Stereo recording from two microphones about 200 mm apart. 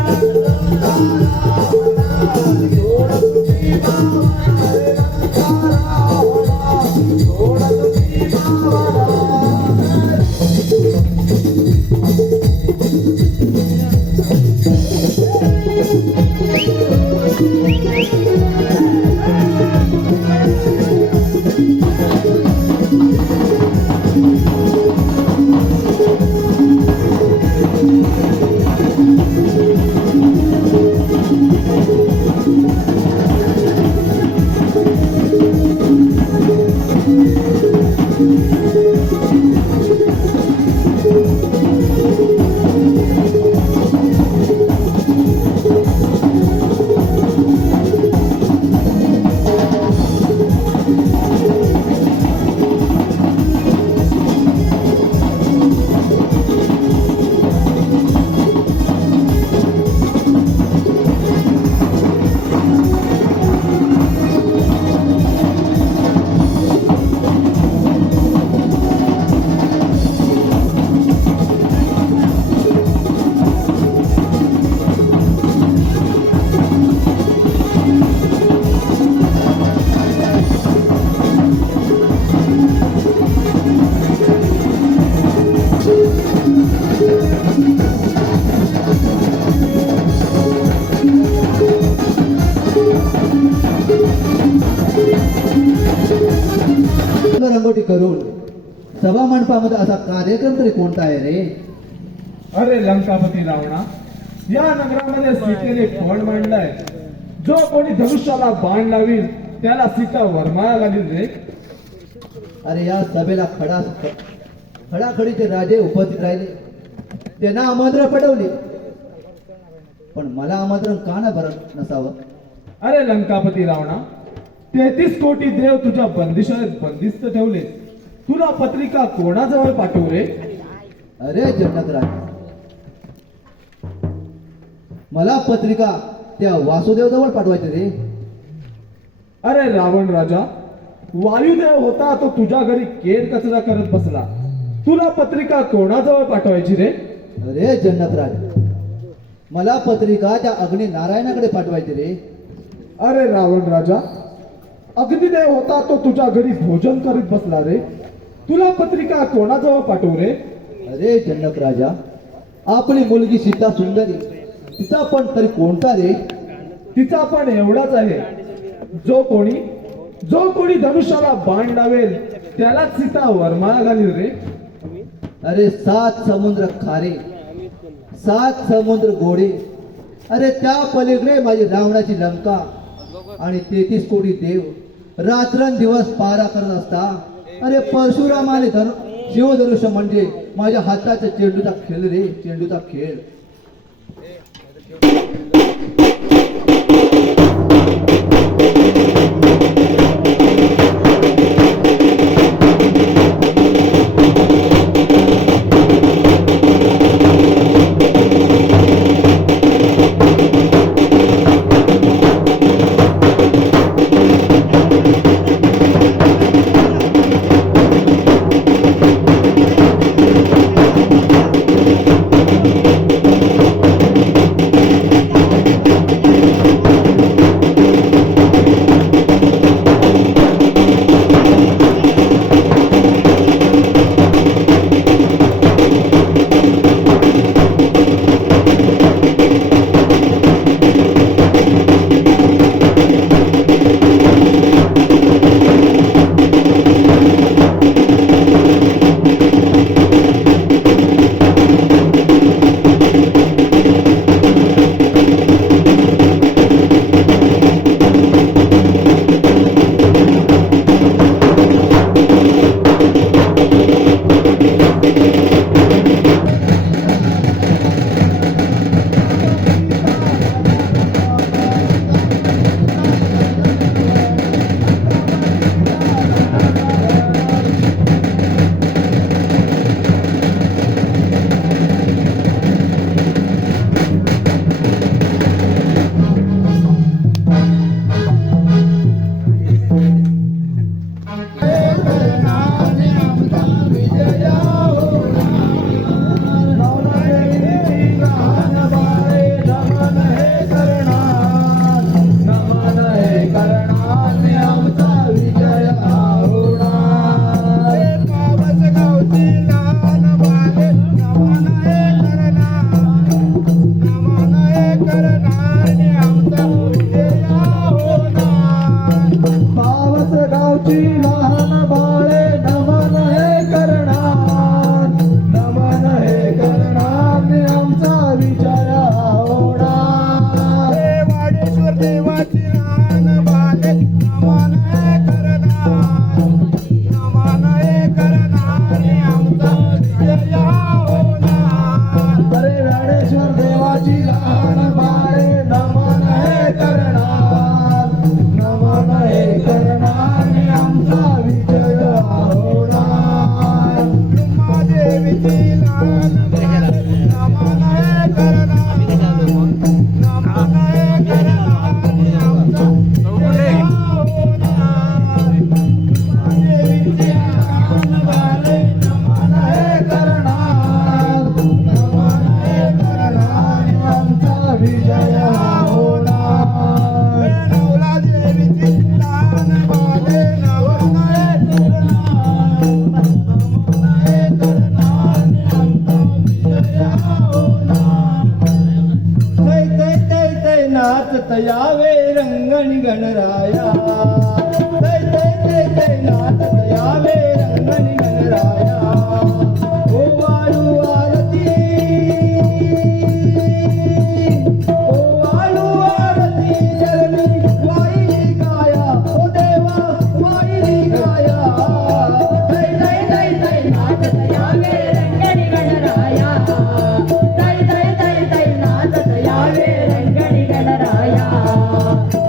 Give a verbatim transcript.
रंगोटी करून सभा मंडपामध्ये असा कार्यक्रम तरी कोणता आहे रे? अरे लंकापती रावणा, या नगरामध्ये सीतेने फळ मांडलाय. जो कोणी धनुष्याला बाण लावील त्याला सीता वरमाळा घालील रे. अरे या सभेला खडा खडाखडीचे राजे उपस्थित राहिले, त्यांना आमंत्रण पटवले, पण मला आमंत्रण का ना बरं नसावं? अरे लंकापती रावणा, तेहतीस कोटी देव तुझ्या बंदिशात बंदिस्त ठेवले, तुला पत्रिका कोणाजवळ पाठवू रे? अरे जनकराज, मला पत्रिका त्या वासुदेव जवळ पाठवायची रे. अरे रावण राजा, वायुदेव होता तो तुझ्या घरी केर कचरा करत बसला, तुला पत्रिका कोणाजवळ पाठवायची रे? अरे जनकराज, मला पत्रिका त्या अग्नी नारायणाकडे पाठवायची रे. अरे रावण राजा, अग्निदेव होता तो तुझ्या घरी भोजन करीत बसला रे, तुला पत्रिका कोणाजवळ पाठवू रे? अरे जनक राजा, आपली मुलगी सीता सुंदरी, तिचा पण तरी कोणता रे? तिचा पण एवढाच आहे, जो कोणी जो कोणी धनुष्याला बाण लावेल त्यालाच सीता वरमाळा घालील रे. अरे सात समुद्र खारे, सात समुद्र गोडे, अरे त्या पलीकडे माझी रावणाची लंका आणि तेहतीस कोटी देव रात्रंदिवस पारा करत असता. अरे परशुरामाने धनु शिवधनुष्य म्हणजे माझ्या हाताचा चेंडूचा खेळ रे, चेंडूचा खेळ. यावे रंगण गणराया तै तै तै तै नाथ यावे रंगण गणराया ओ वाळू आरती ओ वाळू आरती चरणी वाईली गाया ओ देवा वाईली गाया तै तै तै तै नाथ यावे रंगण गणराया तै तै तै तै नाथ यावे रंगण गणराया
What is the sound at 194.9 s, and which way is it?
Music, 35° right (ahead or behind).